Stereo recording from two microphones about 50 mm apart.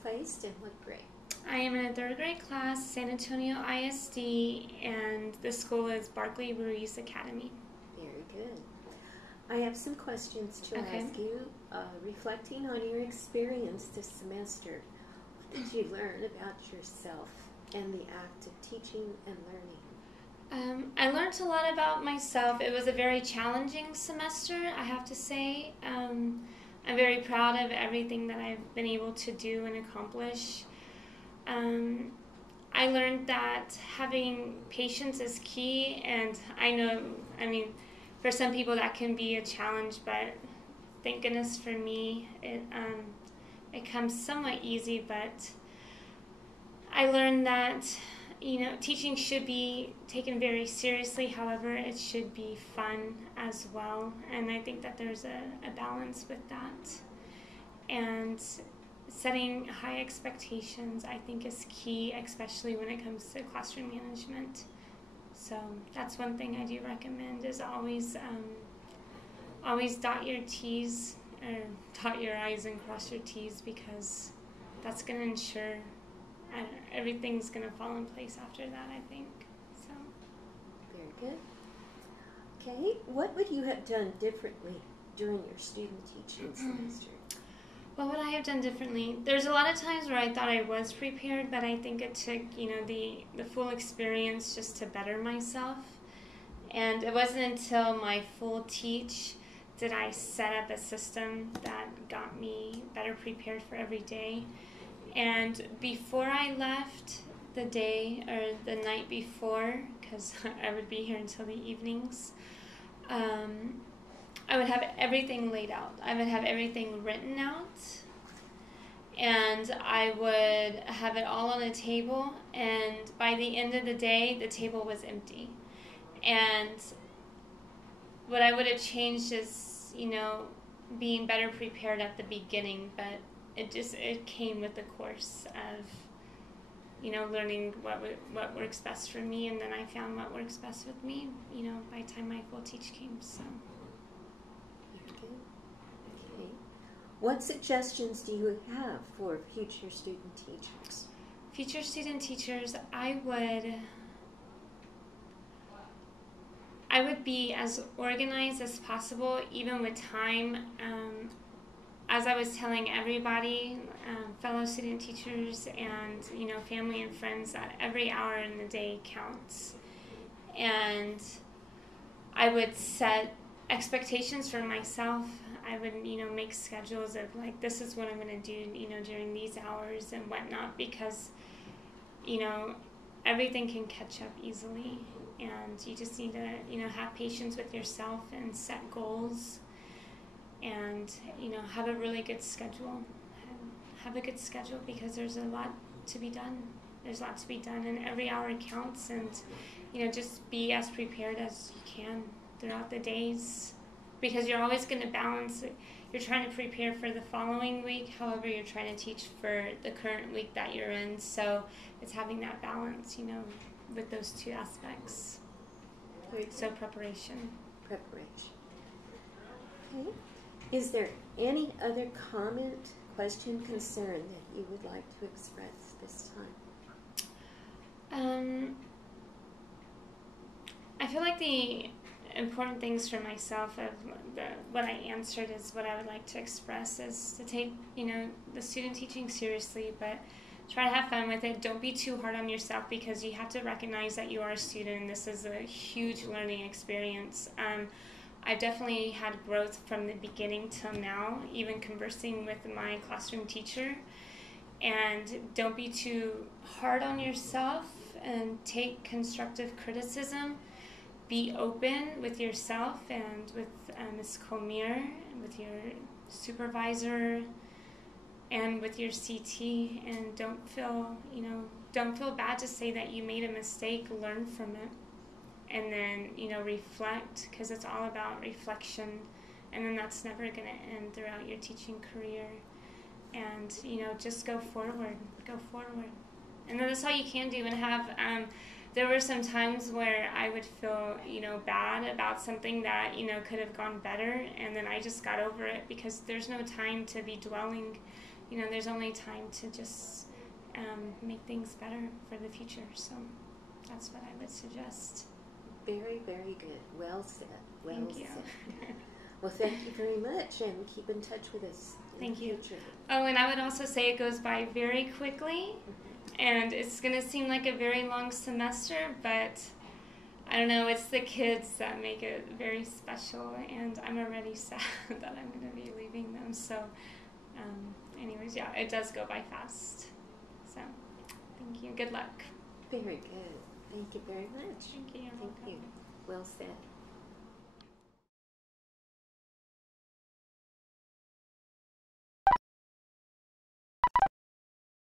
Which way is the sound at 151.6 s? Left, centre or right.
Centre.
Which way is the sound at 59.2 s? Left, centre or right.
Centre.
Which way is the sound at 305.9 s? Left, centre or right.
Right.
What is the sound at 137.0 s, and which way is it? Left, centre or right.
A woman's voice, centre.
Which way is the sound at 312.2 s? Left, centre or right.
Centre.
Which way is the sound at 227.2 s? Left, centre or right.
Centre.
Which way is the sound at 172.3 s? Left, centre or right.
Centre.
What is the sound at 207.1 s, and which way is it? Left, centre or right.
A woman's voice, centre.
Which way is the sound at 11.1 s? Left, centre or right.
Right.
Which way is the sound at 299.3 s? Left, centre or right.
Centre.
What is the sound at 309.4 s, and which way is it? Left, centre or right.
A woman's voice, right.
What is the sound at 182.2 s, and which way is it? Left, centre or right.
A woman's voice, centre.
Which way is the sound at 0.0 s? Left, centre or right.
Right.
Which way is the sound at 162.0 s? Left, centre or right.
Centre.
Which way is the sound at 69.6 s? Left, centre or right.
Centre.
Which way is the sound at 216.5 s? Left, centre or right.
Centre.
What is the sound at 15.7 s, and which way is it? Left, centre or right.
A woman's voice, right.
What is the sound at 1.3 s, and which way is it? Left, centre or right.
Speech, centre.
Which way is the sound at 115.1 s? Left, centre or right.
Centre.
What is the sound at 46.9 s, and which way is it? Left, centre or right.
A woman's voice, centre.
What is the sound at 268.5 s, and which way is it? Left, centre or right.
A woman's voice, centre.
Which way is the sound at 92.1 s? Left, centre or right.
Centre.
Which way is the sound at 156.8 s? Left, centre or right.
Centre.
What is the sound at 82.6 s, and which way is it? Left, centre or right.
A woman's voice, right.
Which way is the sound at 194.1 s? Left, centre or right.
Centre.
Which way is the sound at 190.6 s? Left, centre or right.
Centre.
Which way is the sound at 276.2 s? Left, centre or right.
Centre.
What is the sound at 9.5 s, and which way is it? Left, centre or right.
A woman's voice, right.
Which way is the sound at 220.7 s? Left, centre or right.
Right.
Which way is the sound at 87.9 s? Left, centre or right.
Centre.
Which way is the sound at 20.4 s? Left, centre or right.
Centre.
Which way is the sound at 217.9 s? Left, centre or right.
Right.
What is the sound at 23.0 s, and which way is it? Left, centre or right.
A woman's voice, centre.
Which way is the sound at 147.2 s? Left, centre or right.
Right.